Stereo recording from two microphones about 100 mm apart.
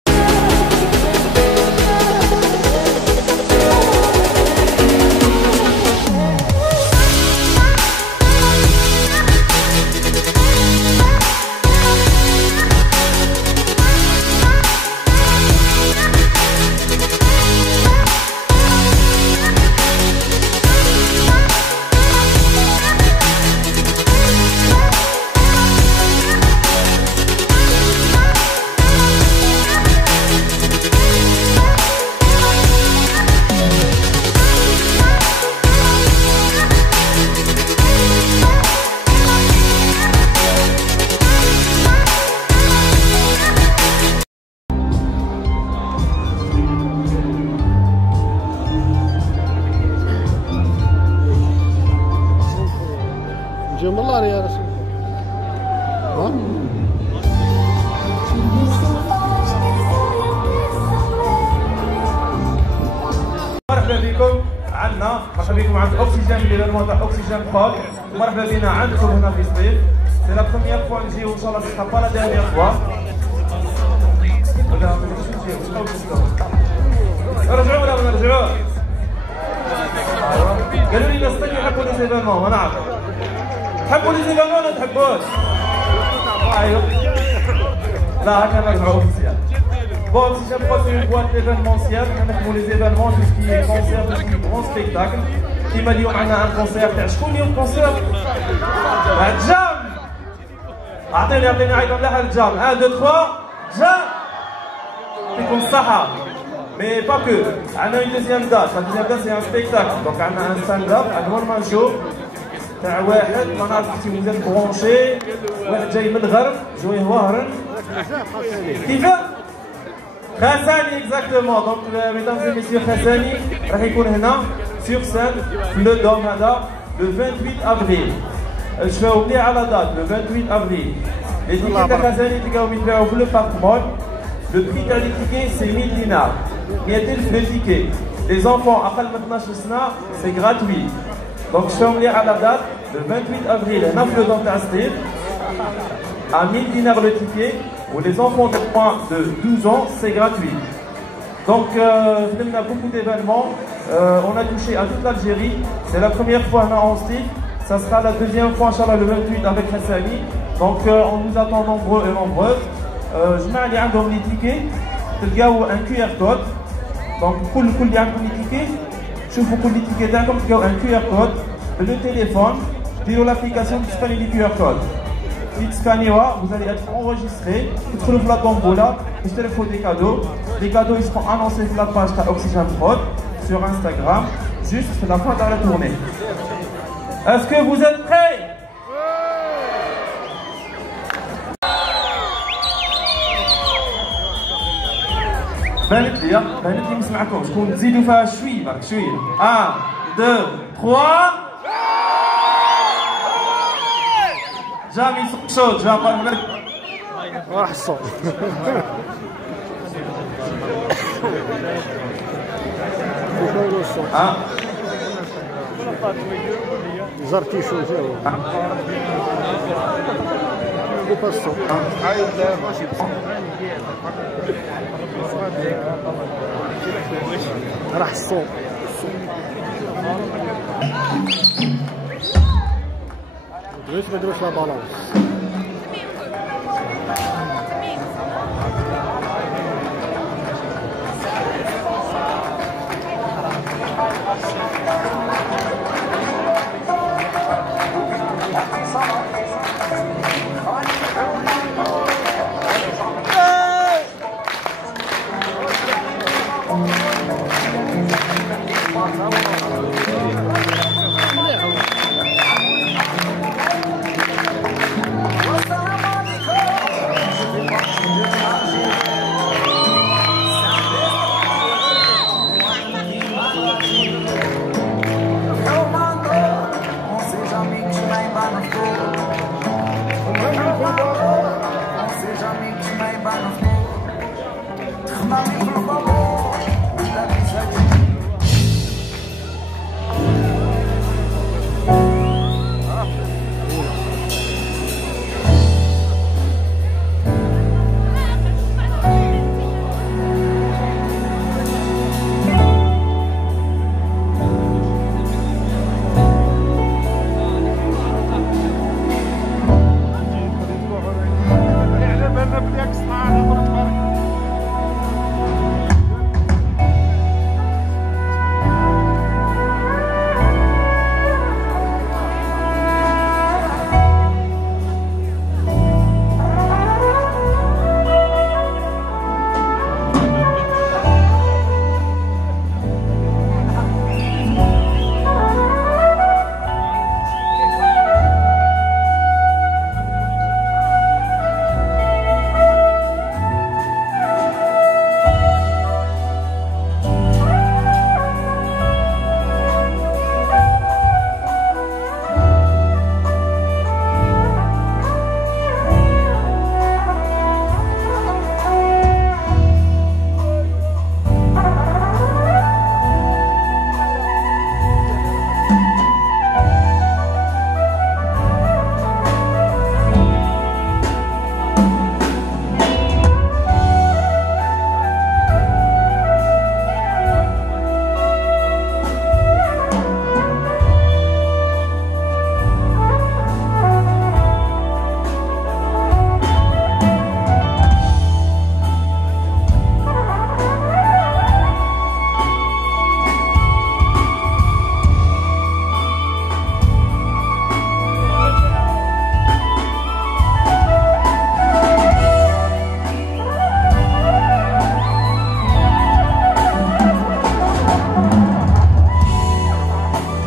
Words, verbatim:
Cımbıllar yarısı. Ha? مرحبا بكم عندنا، مرحبا بكم عند اوكسيجين ليفرمون تاع اوكسيجين بارك. مرحبا بنا عندكم هنا في سطيف. سي لا بروميير فوا نجيو ان شاء الله، سي با لا ديرنيير فوا. ولا ماشي نجيو نرجعوا ولا ما نرجعوش؟ قالوا لي الناس اللي يحبوا لي زيفيرمون ما نعرف. تحبوا لي زيفيرمون ولا تحبوش؟ ايوا لا هكا نرجعوا مزيان. Bon, si j'aime pas, c'est une boîte événementielle. Nous les événements, tout ce qui est concert, tout ce qui est grand spectacle. Qui m'a dit on a un concert. Je connais un concert. Un jam. Attendez, attendez, attendez, un jam. Un, deux, trois, jam. C'est comme ça. Mais pas que. On a une deuxième date. La deuxième date, c'est un spectacle. Donc on a un stand-up, un one-man show. تاع واحد ما نعرفش مزال برونشي، واحد جاي من الغرب، جويه واهرن. كيفاه؟ خاساني اكزاكتومون. دونك ميدام اي ميسيو خاساني راح يكون هنا سيغ سان في لو دوم هذا لو ثمانية وعشرين افريل. شفاو مليح على دات لو ثمانية وعشرين افريل. لي تيكي تاع خاساني تلقاهم يتباعوا في لو بارك مول. لو بري تاع لي تيكي سي مية دينار، مئة ألف لو تيكي. لي زونفون اقل من اثناش سنه سي غراتوي. دونك شفاو مليح على دات لو ثمانية وعشرين افريل هنا في لو دوم تاع سطيف à mille dinars le ticket. Ou les enfants de moins de douze ans, c'est gratuit. Donc, euh, on a beaucoup d'événements. Euh, on a touché à toute l'Algérie. C'est la première fois en style. Ça sera la deuxième fois, Inch'Allah, le vingt-huit avec Hassani. Donc, euh, on nous attend nombreux et nombreuses. Je mets les tickets. Il y a un Q R code. Donc, pour le les tickets, je vous pour les tickets, il y a un Q R code. Le téléphone, sur l'application qui scanne les Q R codes. Vous allez être enregistré, vous trouvez la tombola, vous allez des cadeaux. Les cadeaux ils seront annoncés sur la page Oxygène Prod sur Instagram, juste à la fin de la tournée. Est-ce que vous êtes prêts? بانت لي بانت لي ما سمعتكمش، شكون تزيدوا فيها شوي برك شويه. واحد اثنين ثلاثة جامي سقشوت جا واحد الصوت. ها زرتي شو جاو باسو هاي ماشي راح الصوت. بغيت ما يديروش لا بالونس.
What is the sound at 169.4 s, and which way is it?
Speech, 15° left (ahead or behind).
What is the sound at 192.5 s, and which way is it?
Music, 15° left (ahead or behind).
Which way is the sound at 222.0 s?
Centre (ahead or behind).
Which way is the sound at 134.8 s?
25° left (ahead or behind).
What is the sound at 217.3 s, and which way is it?
Speech, 30° right (ahead or behind).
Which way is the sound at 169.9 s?
30° left (ahead or behind).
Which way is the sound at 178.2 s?
35° left (ahead or behind).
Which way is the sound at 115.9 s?
25° left (ahead or behind).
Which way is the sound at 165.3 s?
25° left (ahead or behind).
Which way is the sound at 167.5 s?
30° left (ahead or behind).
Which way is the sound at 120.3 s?
25° left (ahead or behind).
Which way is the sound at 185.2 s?
15° left (ahead or behind).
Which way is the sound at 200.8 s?
20° left (ahead or behind).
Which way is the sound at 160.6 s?
15° left (ahead or behind).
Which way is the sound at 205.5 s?
15° left (ahead or behind).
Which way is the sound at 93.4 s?
5° left (ahead or behind).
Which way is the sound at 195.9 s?
15° left (ahead or behind).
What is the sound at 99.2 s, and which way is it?
A man's voice, 10° left (ahead or behind).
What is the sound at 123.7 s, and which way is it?
A man's voice, 20° left (ahead or behind).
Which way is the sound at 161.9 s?
30° left (ahead or behind).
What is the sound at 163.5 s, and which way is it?
A man's voice, 20° left (ahead or behind).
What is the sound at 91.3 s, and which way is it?
A man's voice, 15° left (ahead or behind).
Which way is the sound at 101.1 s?
15° left (ahead or behind).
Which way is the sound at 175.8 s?
30° left (ahead or behind).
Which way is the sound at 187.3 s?
20° left (ahead or behind).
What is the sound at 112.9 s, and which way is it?
Speech, 30° left (ahead or behind).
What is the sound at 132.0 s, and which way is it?
A man's voice, 20° left (ahead or behind).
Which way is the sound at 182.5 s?
35° left (ahead or behind).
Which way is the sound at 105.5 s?
15° left (ahead or behind).